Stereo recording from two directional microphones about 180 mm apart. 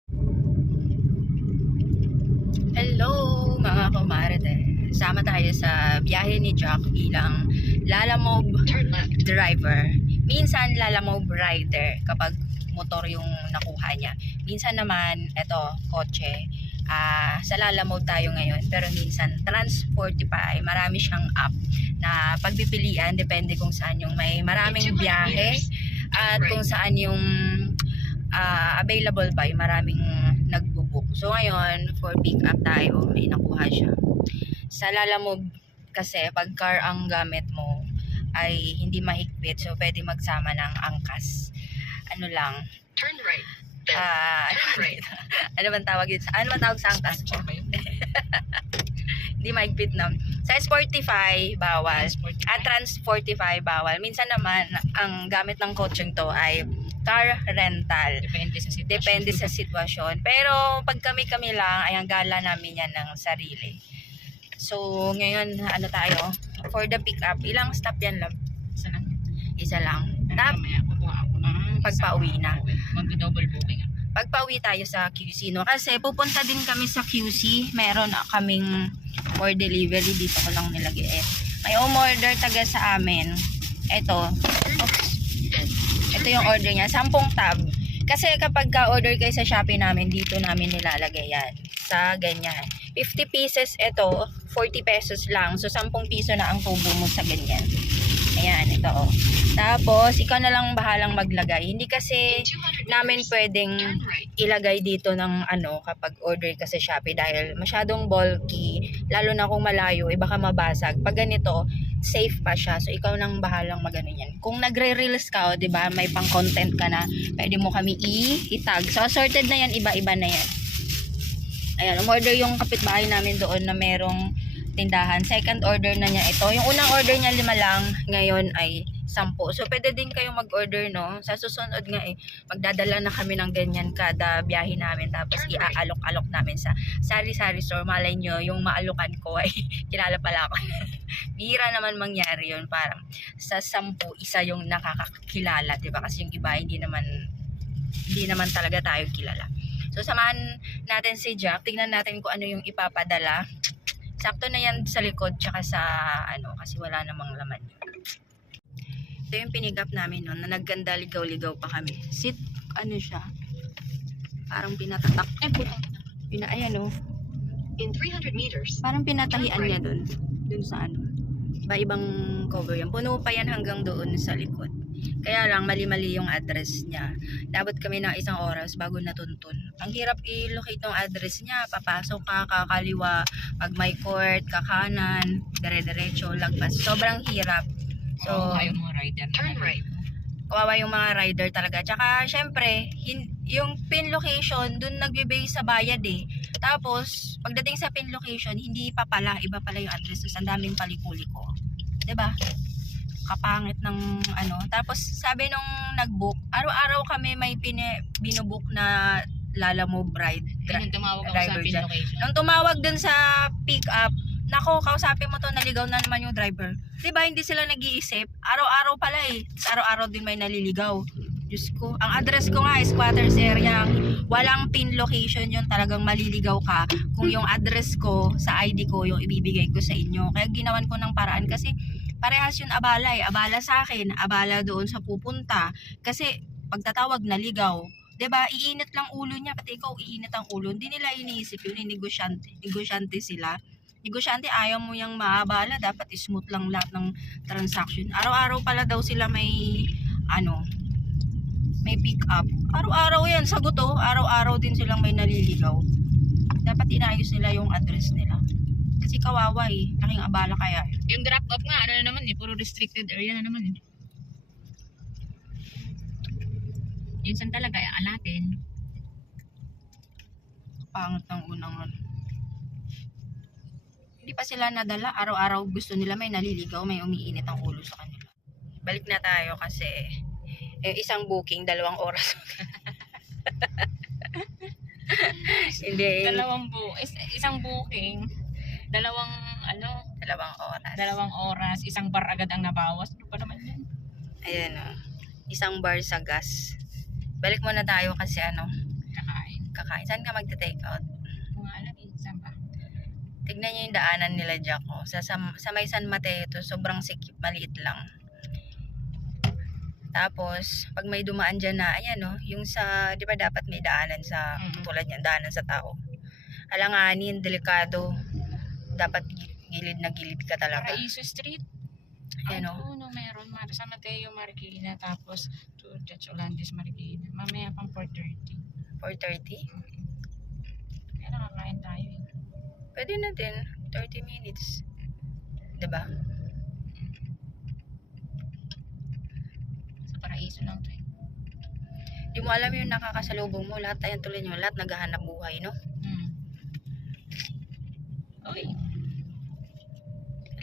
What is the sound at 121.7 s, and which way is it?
Speech, 15° left (ahead or behind).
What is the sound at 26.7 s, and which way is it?
Speech, 15° right (ahead or behind).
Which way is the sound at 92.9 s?
5° right (ahead or behind).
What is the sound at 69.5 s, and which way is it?
A woman's voice, 10° right (ahead or behind).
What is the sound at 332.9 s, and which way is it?
Speech, 15° right (ahead or behind).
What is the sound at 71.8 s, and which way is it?
Music, 5° right (ahead or behind).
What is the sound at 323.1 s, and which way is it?
Speech, 65° right (ahead or behind).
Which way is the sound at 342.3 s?
20° right (ahead or behind).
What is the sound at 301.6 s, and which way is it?
Vehicle, 60° right (ahead or behind).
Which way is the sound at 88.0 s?
5° right (ahead or behind).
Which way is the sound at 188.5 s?
50° right (ahead or behind).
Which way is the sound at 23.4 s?
10° right (ahead or behind).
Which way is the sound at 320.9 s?
70° right (ahead or behind).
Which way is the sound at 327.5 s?
60° right (ahead or behind).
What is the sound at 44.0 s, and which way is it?
Speech, 5° right (ahead or behind).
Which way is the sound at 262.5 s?
45° right (ahead or behind).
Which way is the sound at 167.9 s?
5° left (ahead or behind).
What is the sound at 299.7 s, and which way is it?
Speech, 10° right (ahead or behind).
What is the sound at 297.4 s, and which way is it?
Speech, 10° right (ahead or behind).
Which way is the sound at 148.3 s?
5° right (ahead or behind).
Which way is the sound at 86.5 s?
10° right (ahead or behind).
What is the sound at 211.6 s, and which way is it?
A woman's voice, centre (ahead or behind).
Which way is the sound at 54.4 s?
Centre (ahead or behind).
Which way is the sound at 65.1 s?
Centre (ahead or behind).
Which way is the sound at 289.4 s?
60° right (ahead or behind).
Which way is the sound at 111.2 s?
5° right (ahead or behind).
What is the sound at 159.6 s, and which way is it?
Speech, 5° left (ahead or behind).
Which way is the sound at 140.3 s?
10° right (ahead or behind).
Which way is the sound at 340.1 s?
70° right (ahead or behind).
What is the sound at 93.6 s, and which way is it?
Speech, 5° right (ahead or behind).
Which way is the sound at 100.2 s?
5° right (ahead or behind).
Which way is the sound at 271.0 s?
10° left (ahead or behind).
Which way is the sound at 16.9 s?
10° right (ahead or behind).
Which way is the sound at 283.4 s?
Centre (ahead or behind).